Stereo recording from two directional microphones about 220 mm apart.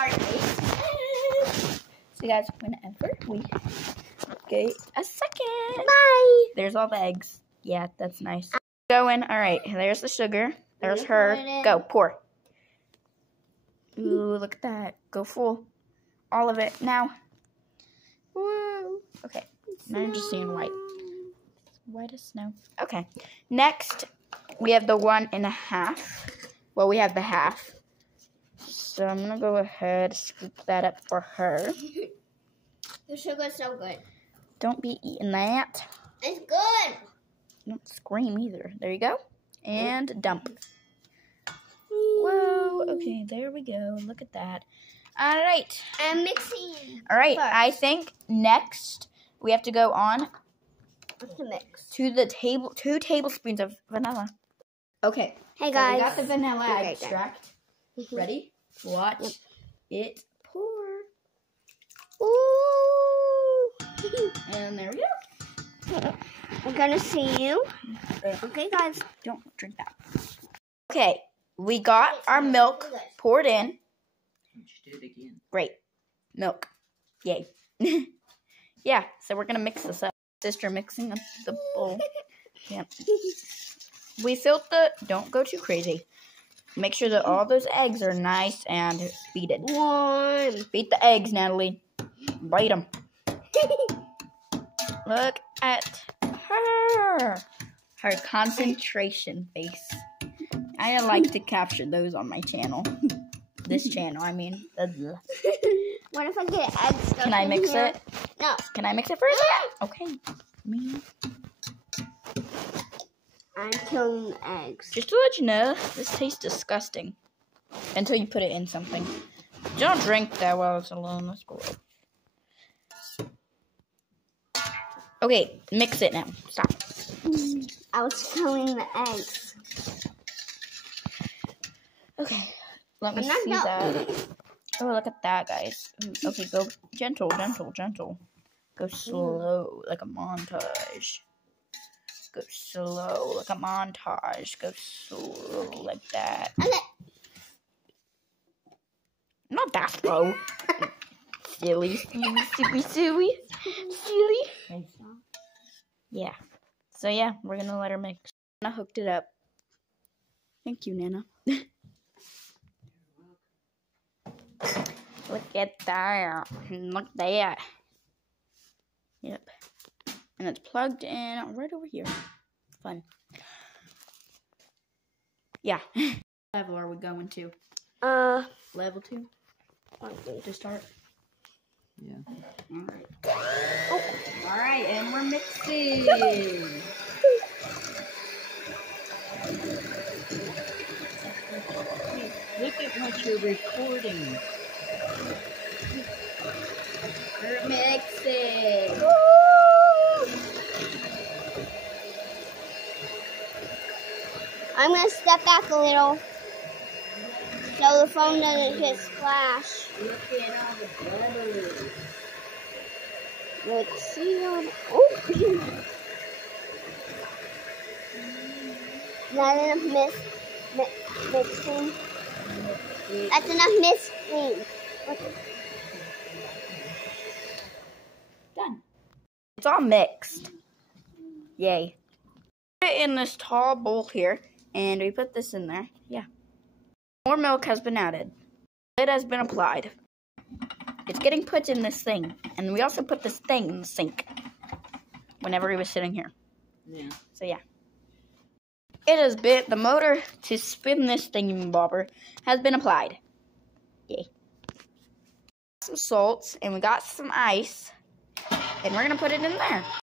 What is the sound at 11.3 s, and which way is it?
A woman's voice, 20° left (ahead or behind).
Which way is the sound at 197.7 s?
45° left (ahead or behind).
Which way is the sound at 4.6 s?
5° right (ahead or behind).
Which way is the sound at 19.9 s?
20° right (ahead or behind).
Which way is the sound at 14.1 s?
10° right (ahead or behind).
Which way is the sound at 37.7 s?
10° right (ahead or behind).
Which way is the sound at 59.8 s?
25° left (ahead or behind).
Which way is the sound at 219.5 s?
15° right (ahead or behind).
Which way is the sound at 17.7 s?
10° right (ahead or behind).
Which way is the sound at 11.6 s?
5° right (ahead or behind).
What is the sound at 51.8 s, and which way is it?
Speech, 5° left (ahead or behind).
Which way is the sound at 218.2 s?
15° left (ahead or behind).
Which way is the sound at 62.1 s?
20° right (ahead or behind).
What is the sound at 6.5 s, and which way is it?
Speech, 5° right (ahead or behind).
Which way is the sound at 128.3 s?
20° left (ahead or behind).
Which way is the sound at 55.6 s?
5° right (ahead or behind).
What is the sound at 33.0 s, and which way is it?
A woman's voice, 25° right (ahead or behind).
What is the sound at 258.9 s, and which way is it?
A woman's voice, centre (ahead or behind).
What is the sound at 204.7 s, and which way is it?
A child's voice, 10° right (ahead or behind).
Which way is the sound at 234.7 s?
10° right (ahead or behind).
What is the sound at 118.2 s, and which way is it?
Speech, 20° left (ahead or behind).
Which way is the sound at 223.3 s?
5° left (ahead or behind).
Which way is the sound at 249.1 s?
Centre (ahead or behind).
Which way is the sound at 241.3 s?
5° right (ahead or behind).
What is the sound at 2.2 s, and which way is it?
A woman's voice, 25° left (ahead or behind).